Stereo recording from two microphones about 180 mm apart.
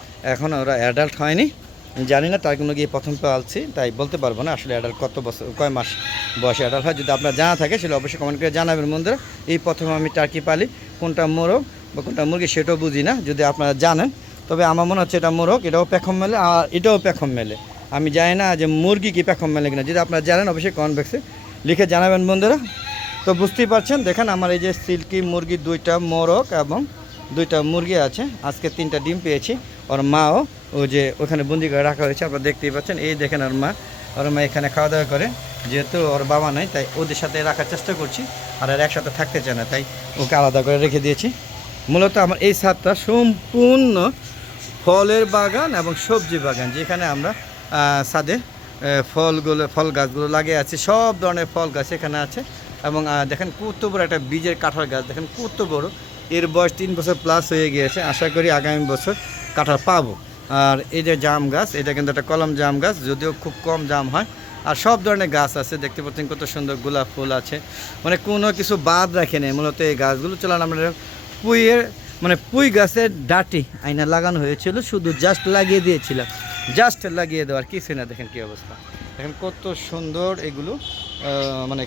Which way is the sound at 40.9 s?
Centre (ahead or behind).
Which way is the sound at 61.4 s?
5° left (ahead or behind).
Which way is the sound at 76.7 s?
10° right (ahead or behind).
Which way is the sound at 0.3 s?
Centre (ahead or behind).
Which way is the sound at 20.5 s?
5° left (ahead or behind).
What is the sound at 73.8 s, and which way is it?
Speech, 20° left (ahead or behind).